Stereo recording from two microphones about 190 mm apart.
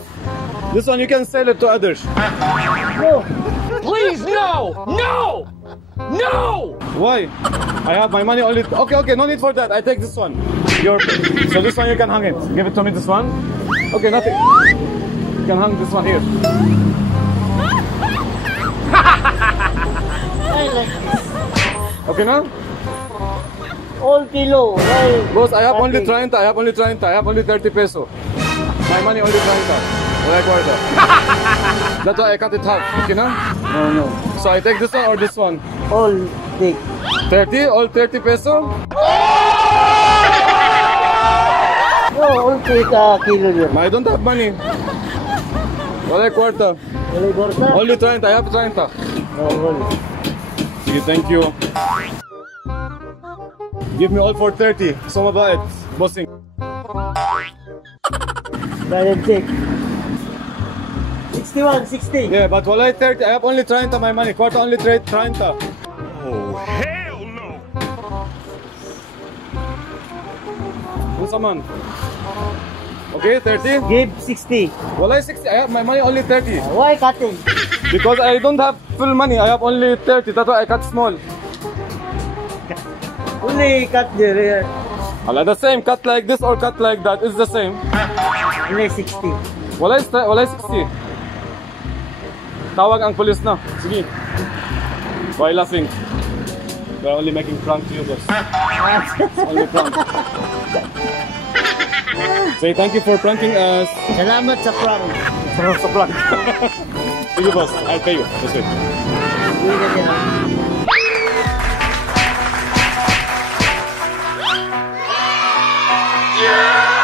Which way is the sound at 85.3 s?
35° right (ahead or behind).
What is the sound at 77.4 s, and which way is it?
Speech, centre (ahead or behind).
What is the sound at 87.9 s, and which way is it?
Music, centre (ahead or behind).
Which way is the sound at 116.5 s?
5° right (ahead or behind).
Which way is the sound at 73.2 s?
60° right (ahead or behind).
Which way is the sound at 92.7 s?
30° right (ahead or behind).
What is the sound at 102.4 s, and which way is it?
Speech, 35° right (ahead or behind).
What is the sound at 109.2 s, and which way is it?
Music, centre (ahead or behind).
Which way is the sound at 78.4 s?
25° right (ahead or behind).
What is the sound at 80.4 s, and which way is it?
Speech, 10° right (ahead or behind).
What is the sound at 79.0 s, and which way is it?
Speech, 10° right (ahead or behind).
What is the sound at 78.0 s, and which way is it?
Speech, 40° right (ahead or behind).